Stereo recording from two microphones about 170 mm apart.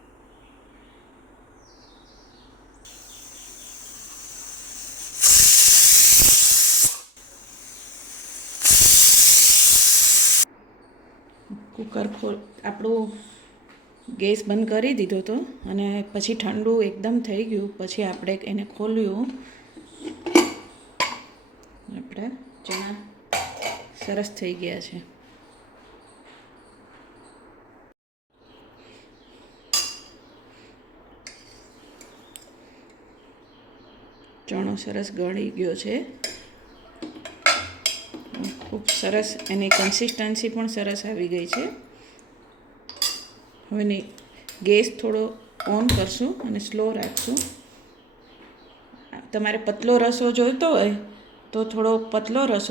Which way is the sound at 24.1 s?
60° right (ahead or behind).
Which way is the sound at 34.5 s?
50° right (ahead or behind).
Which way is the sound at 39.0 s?
55° right (ahead or behind).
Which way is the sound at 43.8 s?
65° right (ahead or behind).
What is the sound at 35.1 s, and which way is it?
Speech, 50° right (ahead or behind).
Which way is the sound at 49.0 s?
50° right (ahead or behind).